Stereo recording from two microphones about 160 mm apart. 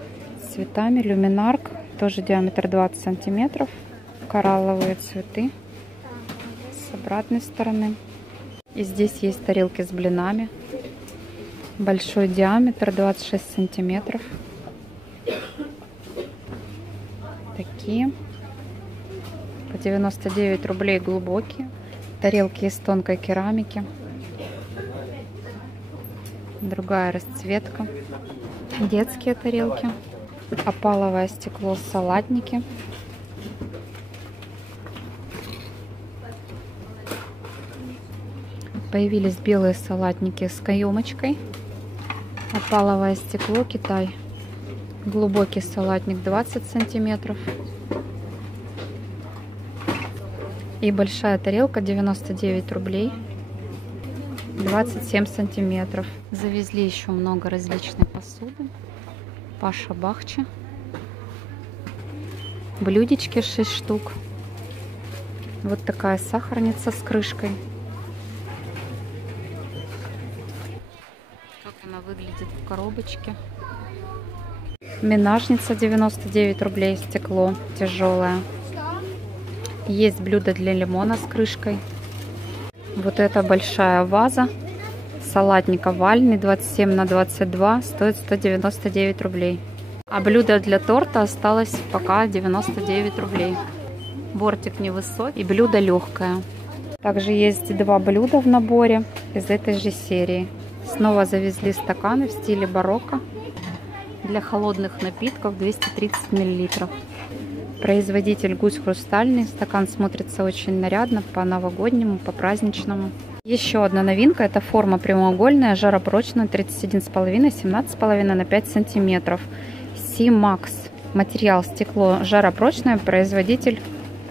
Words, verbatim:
С цветами люминарк, тоже диаметр двадцать сантиметров. Коралловые цветы с обратной стороны. И здесь есть тарелки с блинами. Большой диаметр, двадцать шесть сантиметров. Такие. По девяносто девять рублей глубокие. Тарелки из тонкой керамики. Другая расцветка. Детские тарелки. Опаловое стекло, салатники. Появились белые салатники с каемочкой. Опаловое стекло, Китай. Глубокий салатник двадцать сантиметров. И большая тарелка девяносто девять рублей. двадцать семь сантиметров. Завезли еще много различной посуды. Паша Бахча. Блюдечки шесть штук. Вот такая сахарница с крышкой. Как она выглядит в коробочке. Менажница девяносто девять рублей, стекло тяжелое. Есть блюдо для лимона с крышкой. Вот эта большая ваза. Салатник овальный, двадцать семь на двадцать два, стоит сто девяносто девять рублей. А блюдо для торта осталось пока девяносто девять рублей. Бортик невысокий и блюдо легкое. Также есть два блюда в наборе из этой же серии. Снова завезли стаканы в стиле барокко. Для холодных напитков двести тридцать миллилитров. Производитель Гусь Хрустальный. Стакан смотрится очень нарядно, по-новогоднему, по-праздничному. Еще одна новинка. Это форма прямоугольная, жаропрочная, тридцать один и пять — семнадцать и пять на пять сантиметров. Си Макс. Материал стекло жаропрочное. Производитель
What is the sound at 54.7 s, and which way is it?
A woman's voice, centre (ahead or behind).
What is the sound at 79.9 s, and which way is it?
Speech, 5° right (ahead or behind).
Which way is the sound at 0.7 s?
10° left (ahead or behind).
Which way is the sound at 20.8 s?
Centre (ahead or behind).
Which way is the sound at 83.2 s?
Centre (ahead or behind).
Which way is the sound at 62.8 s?
Centre (ahead or behind).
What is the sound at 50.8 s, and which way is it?
A woman's voice, centre (ahead or behind).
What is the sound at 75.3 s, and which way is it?
Speech, centre (ahead or behind).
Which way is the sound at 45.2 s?
Centre (ahead or behind).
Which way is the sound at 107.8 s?
5° right (ahead or behind).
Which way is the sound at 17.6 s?
5° right (ahead or behind).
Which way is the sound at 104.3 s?
10° right (ahead or behind).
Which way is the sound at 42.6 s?
5° right (ahead or behind).